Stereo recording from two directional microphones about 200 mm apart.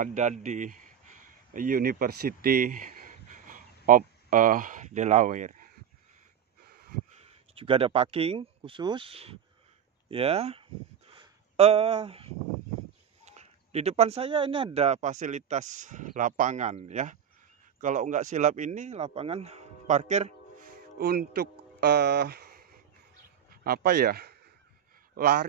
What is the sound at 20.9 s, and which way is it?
Speech, 45° right (ahead or behind).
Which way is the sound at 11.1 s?
30° right (ahead or behind).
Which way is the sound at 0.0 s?
35° right (ahead or behind).